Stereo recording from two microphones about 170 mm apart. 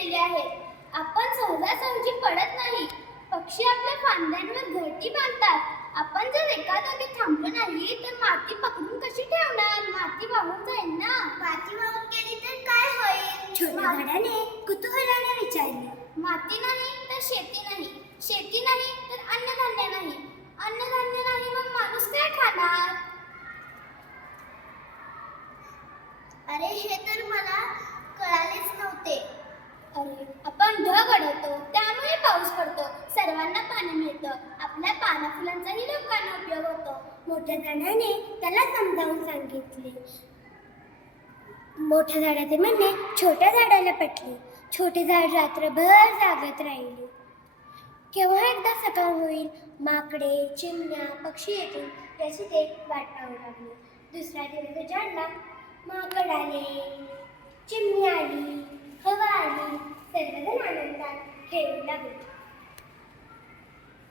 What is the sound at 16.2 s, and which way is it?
A child's voice, 15° left (ahead or behind).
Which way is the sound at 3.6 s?
15° left (ahead or behind).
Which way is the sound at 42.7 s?
45° left (ahead or behind).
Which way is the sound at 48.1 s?
50° left (ahead or behind).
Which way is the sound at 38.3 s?
50° left (ahead or behind).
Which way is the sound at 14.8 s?
70° left (ahead or behind).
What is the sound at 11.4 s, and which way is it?
A child's voice, 15° right (ahead or behind).